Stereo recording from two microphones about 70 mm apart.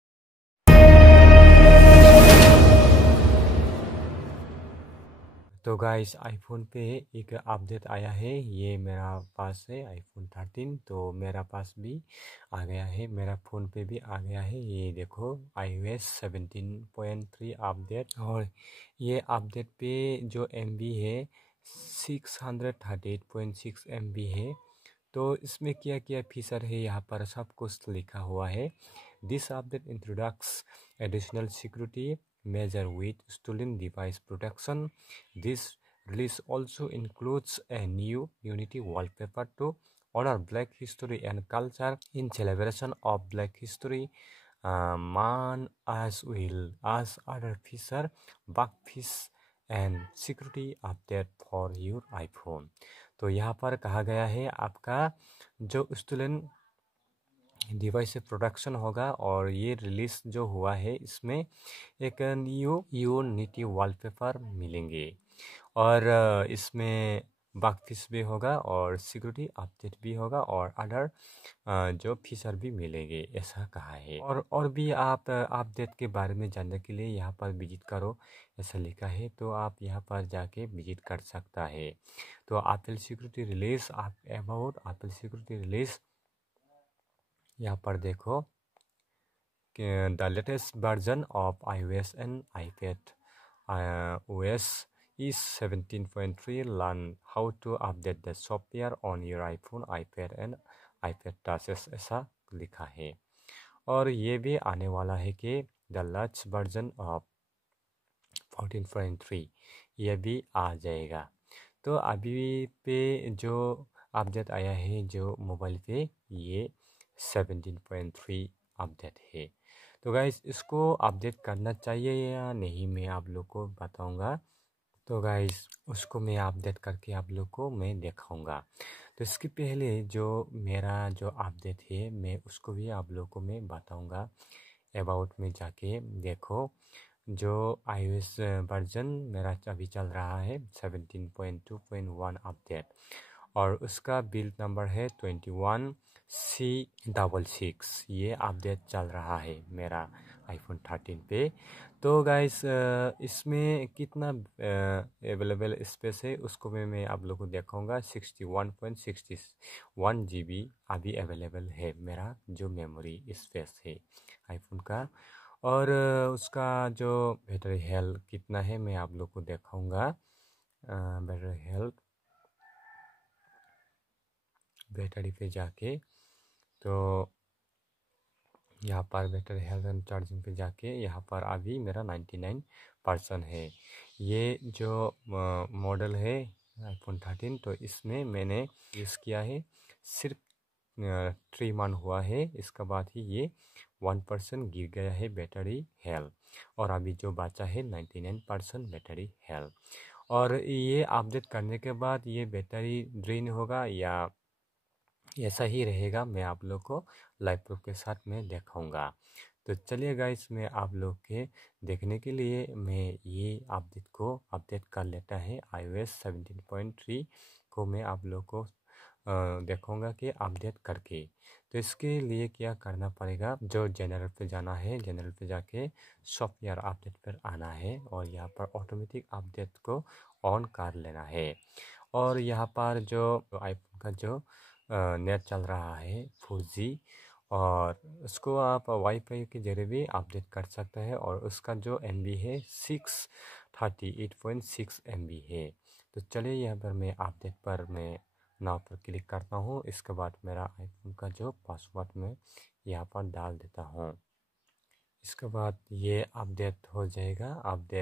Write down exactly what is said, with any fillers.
तो guys iPhone पे एक अपडेट आया है, ये मेरा पास है आईफोन थर्टीन, तो मेरा पास भी आ गया है, मेरा फ़ोन पे भी आ गया है। ये देखो iOS seventeen point three update, और ये अपडेट पे जो एम बी है six hundred thirty eight point six M B है। तो इसमें क्या क्या फीचर है यहाँ पर सब कुछ लिखा हुआ है। This update इंट्रोडक्ट्स additional security measure with stolen device protection. This release also includes a new Unity wallpaper to honor Black history and culture. In celebration of Black History uh, Month, as well as other feature, bug fix and security update for your iPhone. तो यहाँ पर कहा गया है आपका जो stolen device से production होगा, और ये रिलीज जो हुआ है इसमें एक न्यू यूनिटी वॉलपेपर मिलेंगे, और इसमें बग फिक्स भी होगा और सिक्योरिटी अपडेट भी होगा और अदर जो फीचर भी मिलेंगे, ऐसा कहा है। और और भी आप अपडेट के बारे में जानने के लिए यहाँ पर विजिट करो ऐसा लिखा है, तो आप यहाँ पर जाके विजिट कर सकता है। तो Apple security release about Apple security release यहाँ पर देखो the latest version of iOS and iPad OS is seventeen point three. Learn how to update the software on your iPhone, iPad and iPad touches, ऐसा लिखा है। और ये भी आने वाला है कि the last version of fourteen point three ये भी आ जाएगा। तो अभी पे जो अपडेट आया है जो मोबाइल पे ये सेवनटीन पॉइंट थ्री अपडेट है। तो गाइस इसको अपडेट करना चाहिए या नहीं मैं आप लोग को बताऊंगा। तो गाइस उसको मैं अपडेट करके आप लोग को मैं दिखाऊंगा। तो इसके पहले जो मेरा जो अपडेट है मैं उसको भी आप लोग को मैं बताऊंगा। अबाउट में जाके देखो जो आईओएस वर्जन मेरा अभी चल रहा है seventeen point two point one update, और उसका बिल्ड नंबर है twenty one C double six. ये अपडेट चल रहा है मेरा आईफोन थर्टीन पे। तो गाइस इसमें कितना अवेलेबल स्पेस है उसको मैं मैं आप लोगों को दिखाऊंगा। Sixty one point sixty one G B अभी अवेलेबल है मेरा जो मेमोरी स्पेस है आईफोन का, और उसका जो बैटरी हेल्थ कितना है मैं आप लोग को दिखाऊंगा। बैटरी हेल्थ बैटरी पे जाके तो यहाँ पर बैटरी हेल्थ एंड चार्जिंग पे जाके यहाँ पर अभी मेरा नाइन्टी नाइन परसेंट है। ये जो मॉडल है आईफोन थर्टीन, तो इसमें मैंने यूज़ किया है सिर्फ थ्री मंथ हुआ है, इसके बाद ही ये वन परसेंट गिर गया है बैटरी हेल्थ, और अभी जो बचा है ninety nine percent battery health. और ये अपडेट करने के बाद ये बैटरी ड्रेन होगा या ऐसा ही रहेगा मैं आप लोग को लाइव प्रूफ के साथ में दिखाऊंगा। तो चलिए गाइस मैं आप लोग के देखने के लिए मैं ये अपडेट को अपडेट कर लेता है आईओएस सेवनटीन पॉइंट थ्री को मैं आप लोग को देखूंगा कि अपडेट करके। तो इसके लिए क्या करना पड़ेगा, जो जनरल पे जाना है, जनरल पे जाके सॉफ्टवेयर अपडेट पर आना है और यहाँ पर ऑटोमेटिक अपडेट को ऑन कर लेना है। और यहाँ पर जो आईफोन का जो नेट चल रहा है फोर जी, और उसको आप वाईफाई के जरिए भी अपडेट कर सकते हैं, और उसका जो एम बी है six thirty eight point six M B है। तो चलिए यहाँ पर मैं अपडेट पर मैं नाव पर क्लिक करता हूँ। इसके बाद मेरा आईफोन का जो पासवर्ड मैं यहाँ पर डाल देता हूँ। इसके बाद ये अपडेट हो जाएगा। अपडेट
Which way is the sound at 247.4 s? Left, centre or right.
Left.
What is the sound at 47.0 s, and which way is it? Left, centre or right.
Speech, centre.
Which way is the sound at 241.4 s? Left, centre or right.
Left.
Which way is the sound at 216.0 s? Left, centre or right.
Left.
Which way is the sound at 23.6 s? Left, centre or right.
Centre.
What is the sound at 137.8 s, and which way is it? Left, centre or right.
Speech, centre.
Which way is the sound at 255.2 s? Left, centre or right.
Left.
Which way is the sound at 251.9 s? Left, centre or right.
Centre.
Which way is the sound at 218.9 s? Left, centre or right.
Left.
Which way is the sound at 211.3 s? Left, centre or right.
Left.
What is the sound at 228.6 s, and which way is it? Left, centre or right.
Speech, left.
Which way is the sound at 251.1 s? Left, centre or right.
Left.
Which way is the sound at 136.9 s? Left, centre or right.
Left.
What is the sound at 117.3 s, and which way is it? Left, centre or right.
Speech, centre.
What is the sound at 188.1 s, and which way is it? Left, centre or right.
Speech, centre.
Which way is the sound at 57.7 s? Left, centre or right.
Centre.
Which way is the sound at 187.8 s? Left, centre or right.
Left.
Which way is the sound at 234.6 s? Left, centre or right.
Left.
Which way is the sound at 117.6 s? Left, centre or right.
Centre.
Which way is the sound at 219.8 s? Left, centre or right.
Centre.